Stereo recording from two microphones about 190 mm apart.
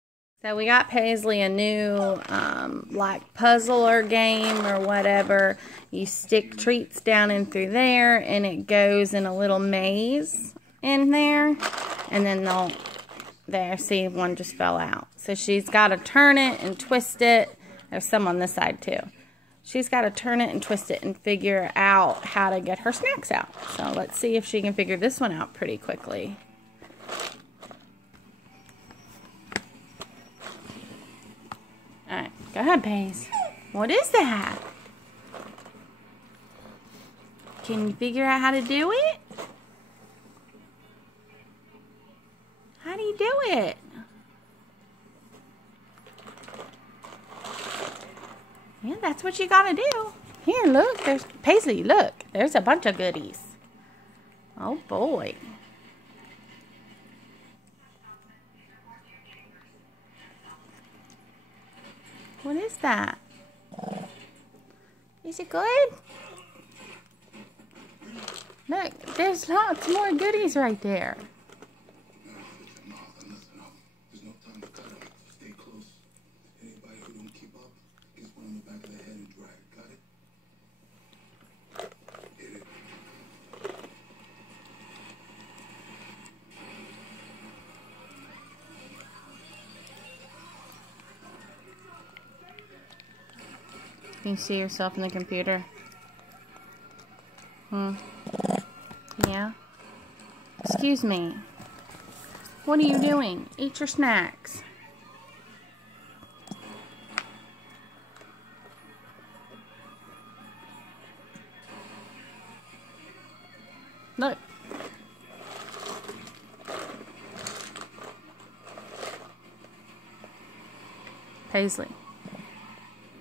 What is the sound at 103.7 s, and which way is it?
Speech, 5° right (ahead or behind).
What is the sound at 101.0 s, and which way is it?
Speech, 25° right (ahead or behind).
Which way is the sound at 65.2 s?
Centre (ahead or behind).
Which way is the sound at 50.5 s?
10° right (ahead or behind).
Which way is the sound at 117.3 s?
20° right (ahead or behind).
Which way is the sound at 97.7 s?
20° right (ahead or behind).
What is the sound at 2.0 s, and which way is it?
Speech, centre (ahead or behind).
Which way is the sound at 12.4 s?
20° right (ahead or behind).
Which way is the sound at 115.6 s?
20° right (ahead or behind).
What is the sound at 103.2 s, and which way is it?
Speech, 25° right (ahead or behind).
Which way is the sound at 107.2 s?
15° left (ahead or behind).